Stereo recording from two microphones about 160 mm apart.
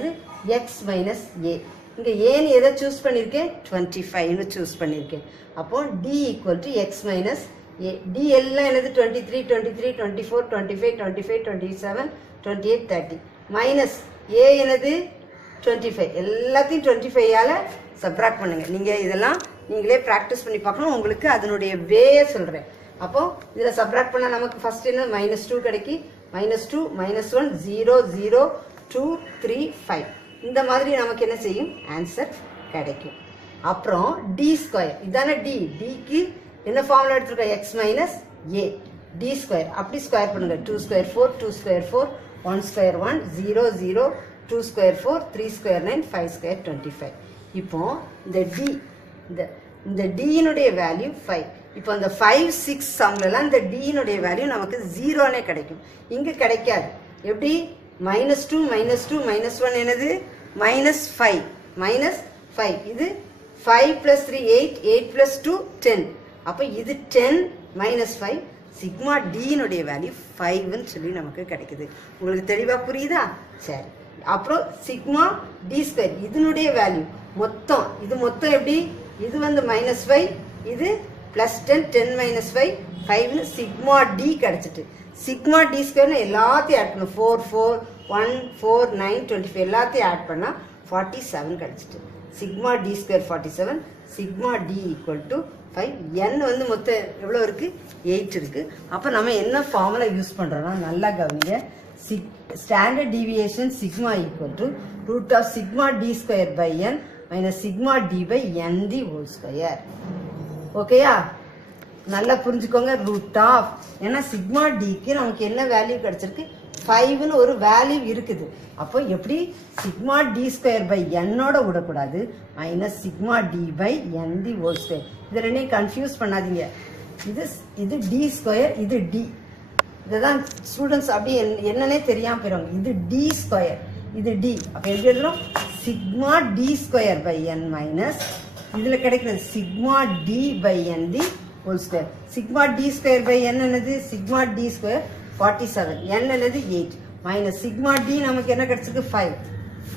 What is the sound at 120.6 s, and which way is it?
Speech, 10° right (ahead or behind).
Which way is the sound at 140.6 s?
5° right (ahead or behind).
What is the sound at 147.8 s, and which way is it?
A woman's voice, 10° right (ahead or behind).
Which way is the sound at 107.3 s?
10° right (ahead or behind).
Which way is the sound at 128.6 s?
15° right (ahead or behind).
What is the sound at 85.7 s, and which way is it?
A woman's voice, 10° left (ahead or behind).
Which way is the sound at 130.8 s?
20° right (ahead or behind).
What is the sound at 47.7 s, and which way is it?
A woman's voice, 10° left (ahead or behind).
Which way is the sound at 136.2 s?
5° right (ahead or behind).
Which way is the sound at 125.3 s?
10° right (ahead or behind).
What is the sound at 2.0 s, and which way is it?
A woman's voice, centre (ahead or behind).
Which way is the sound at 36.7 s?
10° left (ahead or behind).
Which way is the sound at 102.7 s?
10° right (ahead or behind).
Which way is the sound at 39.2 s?
5° left (ahead or behind).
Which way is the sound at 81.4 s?
10° left (ahead or behind).